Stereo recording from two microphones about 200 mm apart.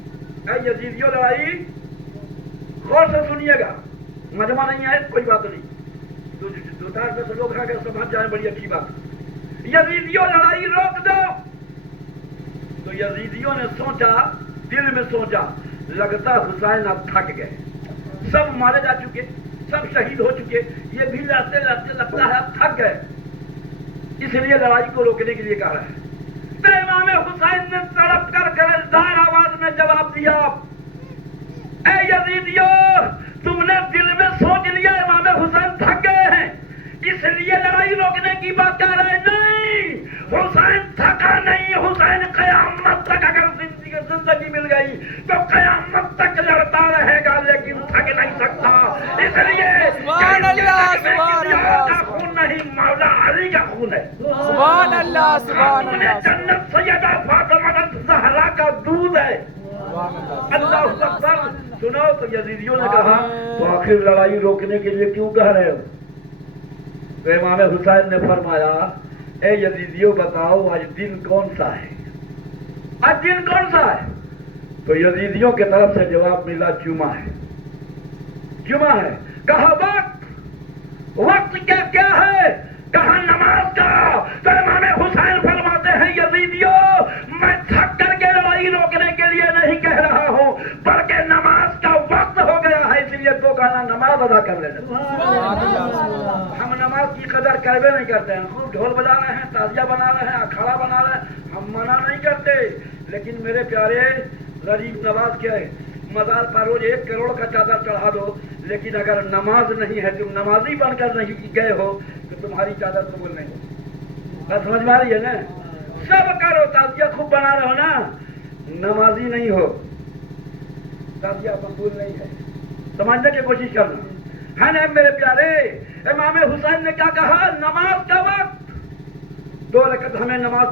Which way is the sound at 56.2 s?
50° right (ahead or behind).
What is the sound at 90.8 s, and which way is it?
Music, 50° right (ahead or behind).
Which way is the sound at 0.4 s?
50° right (ahead or behind).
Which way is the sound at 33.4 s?
50° right (ahead or behind).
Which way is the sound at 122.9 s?
50° right (ahead or behind).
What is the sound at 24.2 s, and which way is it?
Speech, 50° right (ahead or behind).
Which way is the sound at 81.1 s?
50° right (ahead or behind).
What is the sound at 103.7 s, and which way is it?
A man's voice, 55° right (ahead or behind).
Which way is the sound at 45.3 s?
50° right (ahead or behind).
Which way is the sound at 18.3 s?
50° right (ahead or behind).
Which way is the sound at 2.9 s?
50° right (ahead or behind).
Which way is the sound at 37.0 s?
50° right (ahead or behind).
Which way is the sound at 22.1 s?
50° right (ahead or behind).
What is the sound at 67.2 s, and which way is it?
Music, 50° right (ahead or behind).